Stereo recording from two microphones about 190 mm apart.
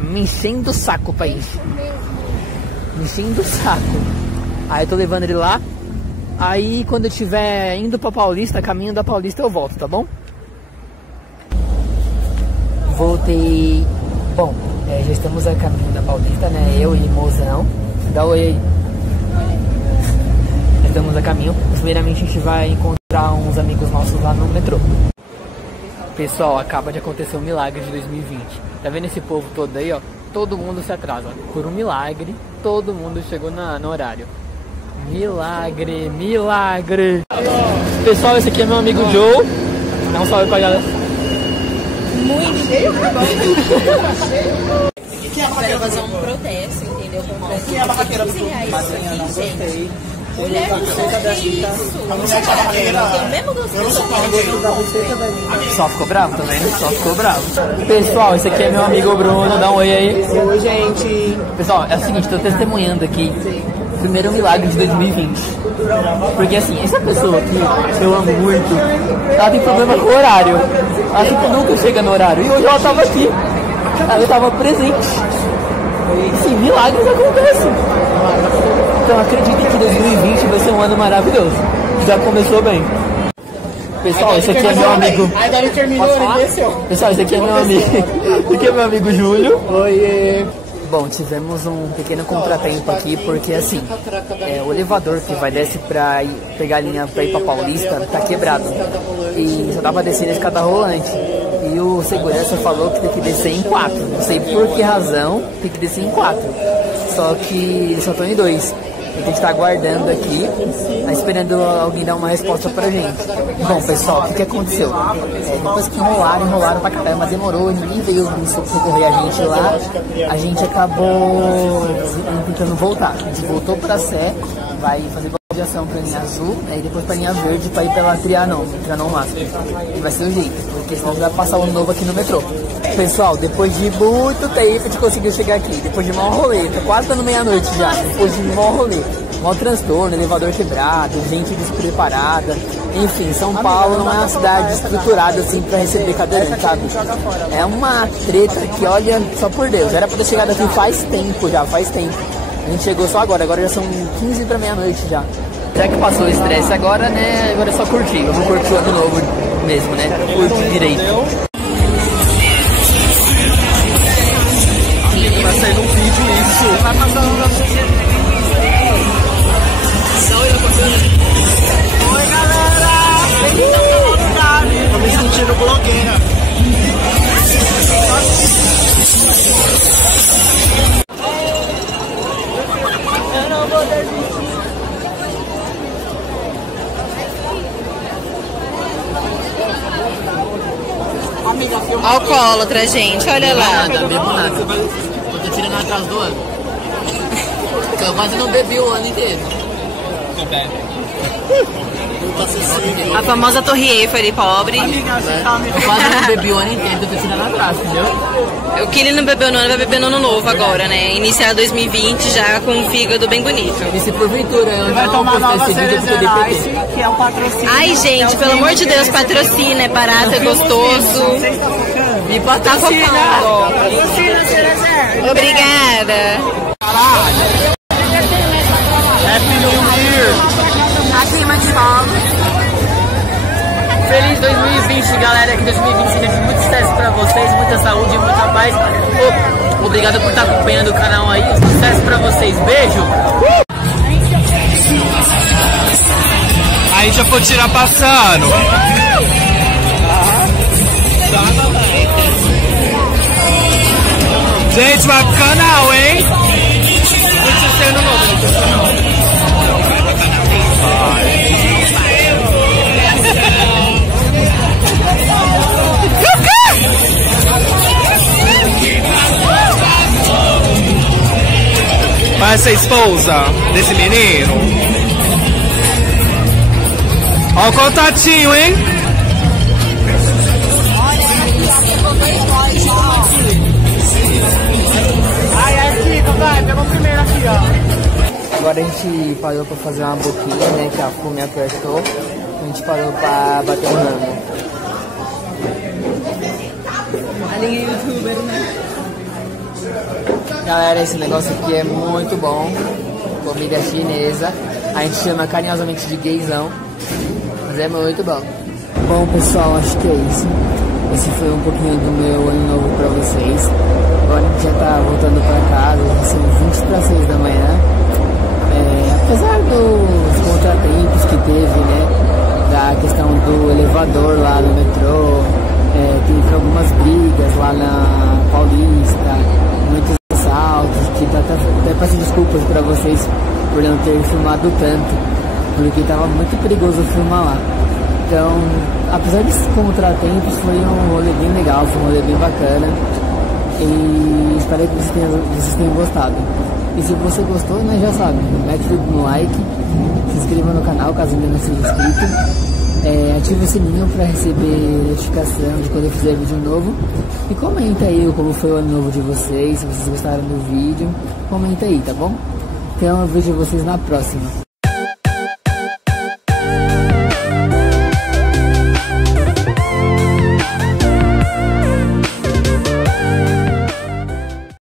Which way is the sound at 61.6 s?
5° left (ahead or behind).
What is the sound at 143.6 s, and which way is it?
Speech, 15° left (ahead or behind).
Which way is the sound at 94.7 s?
10° left (ahead or behind).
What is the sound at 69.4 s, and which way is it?
Speech, 10° left (ahead or behind).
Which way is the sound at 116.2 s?
15° left (ahead or behind).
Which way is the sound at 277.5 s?
5° left (ahead or behind).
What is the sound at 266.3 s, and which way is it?
Hubbub, 10° left (ahead or behind).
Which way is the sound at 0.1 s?
10° left (ahead or behind).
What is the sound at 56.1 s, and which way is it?
Speech, 5° left (ahead or behind).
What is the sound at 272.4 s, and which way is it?
Speech, 5° left (ahead or behind).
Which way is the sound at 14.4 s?
15° left (ahead or behind).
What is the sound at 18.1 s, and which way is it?
Speech, 15° left (ahead or behind).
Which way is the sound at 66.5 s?
5° left (ahead or behind).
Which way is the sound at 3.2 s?
15° left (ahead or behind).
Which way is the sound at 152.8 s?
15° left (ahead or behind).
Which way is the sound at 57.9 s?
10° left (ahead or behind).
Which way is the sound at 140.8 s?
20° left (ahead or behind).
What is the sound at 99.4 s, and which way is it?
A woman's voice, 10° left (ahead or behind).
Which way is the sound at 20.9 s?
10° left (ahead or behind).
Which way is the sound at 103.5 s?
10° left (ahead or behind).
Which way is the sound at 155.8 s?
10° left (ahead or behind).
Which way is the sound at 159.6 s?
5° left (ahead or behind).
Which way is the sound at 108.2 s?
15° left (ahead or behind).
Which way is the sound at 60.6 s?
25° left (ahead or behind).